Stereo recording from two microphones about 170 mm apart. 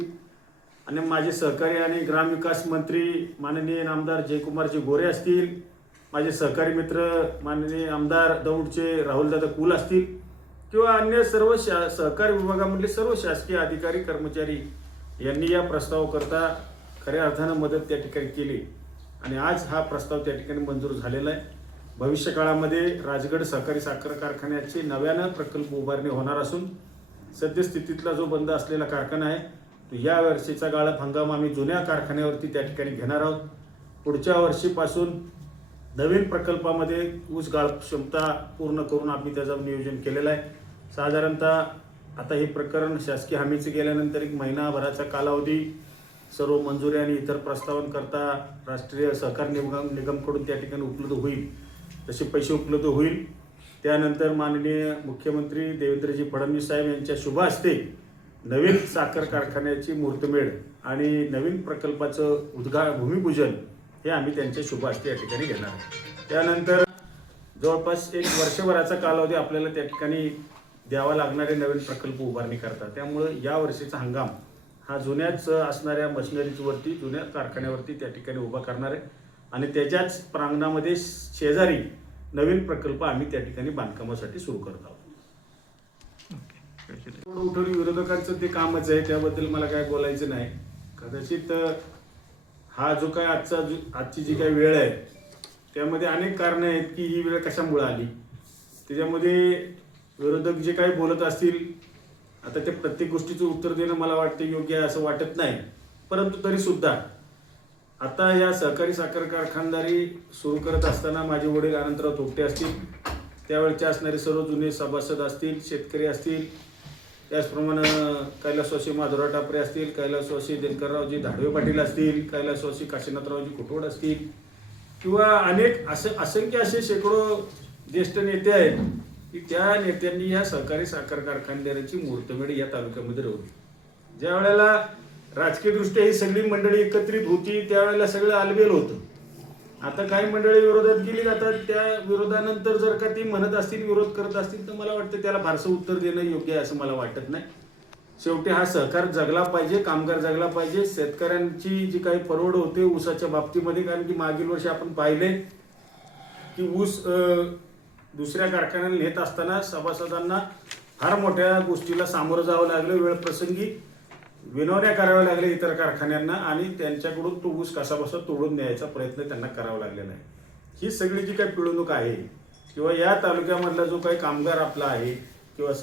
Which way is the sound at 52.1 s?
20° right (ahead or behind).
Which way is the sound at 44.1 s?
15° right (ahead or behind).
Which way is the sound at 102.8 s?
25° right (ahead or behind).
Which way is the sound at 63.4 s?
20° right (ahead or behind).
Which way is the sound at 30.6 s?
20° right (ahead or behind).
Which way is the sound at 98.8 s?
25° right (ahead or behind).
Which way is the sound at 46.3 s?
20° right (ahead or behind).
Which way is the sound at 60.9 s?
20° right (ahead or behind).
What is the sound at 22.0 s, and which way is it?
A man's voice, 20° right (ahead or behind).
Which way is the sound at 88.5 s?
25° right (ahead or behind).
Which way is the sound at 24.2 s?
20° right (ahead or behind).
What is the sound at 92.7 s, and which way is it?
A man's voice, 20° right (ahead or behind).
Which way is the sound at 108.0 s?
30° right (ahead or behind).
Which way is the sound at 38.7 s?
20° right (ahead or behind).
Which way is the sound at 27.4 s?
20° right (ahead or behind).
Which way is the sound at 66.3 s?
15° right (ahead or behind).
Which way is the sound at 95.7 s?
25° right (ahead or behind).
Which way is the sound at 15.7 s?
10° right (ahead or behind).